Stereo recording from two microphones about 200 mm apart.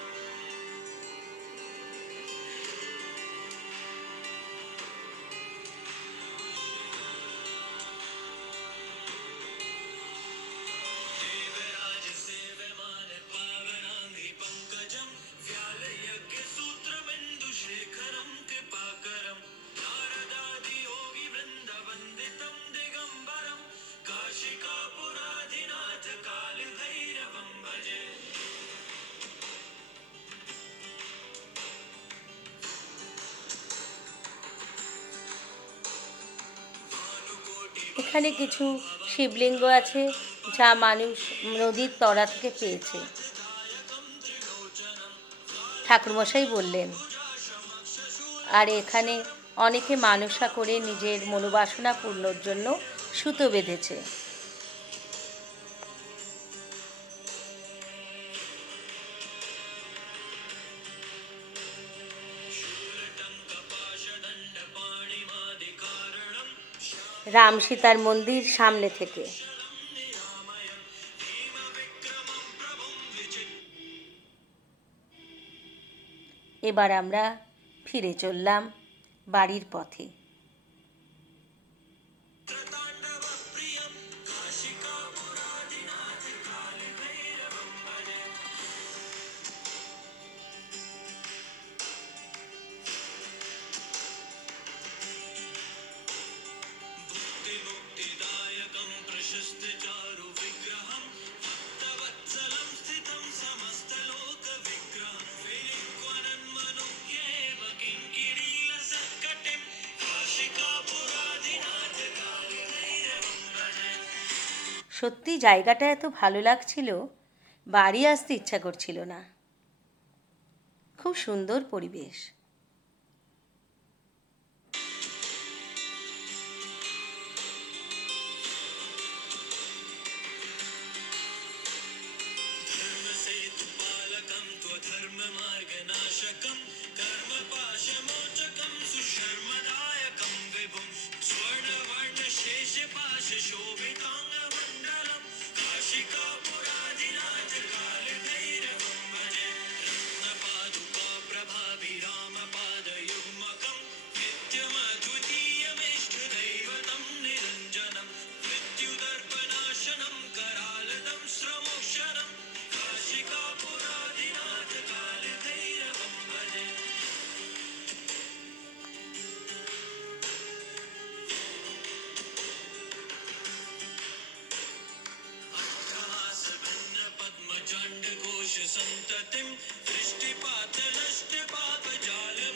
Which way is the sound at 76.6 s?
5° right (ahead or behind).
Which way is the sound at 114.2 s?
40° right (ahead or behind).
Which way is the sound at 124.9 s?
30° right (ahead or behind).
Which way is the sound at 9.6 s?
30° right (ahead or behind).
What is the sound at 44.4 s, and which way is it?
Music, 30° right (ahead or behind).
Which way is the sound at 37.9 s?
5° left (ahead or behind).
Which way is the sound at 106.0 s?
30° right (ahead or behind).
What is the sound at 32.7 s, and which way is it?
Music, 35° right (ahead or behind).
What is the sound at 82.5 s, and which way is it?
Music, 30° right (ahead or behind).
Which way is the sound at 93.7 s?
40° right (ahead or behind).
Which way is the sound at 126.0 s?
30° right (ahead or behind).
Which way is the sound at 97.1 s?
30° right (ahead or behind).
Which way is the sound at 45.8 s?
5° left (ahead or behind).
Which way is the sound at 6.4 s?
30° right (ahead or behind).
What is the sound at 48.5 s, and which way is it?
A woman's voice, 5° left (ahead or behind).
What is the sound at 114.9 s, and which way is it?
A woman's voice, 5° right (ahead or behind).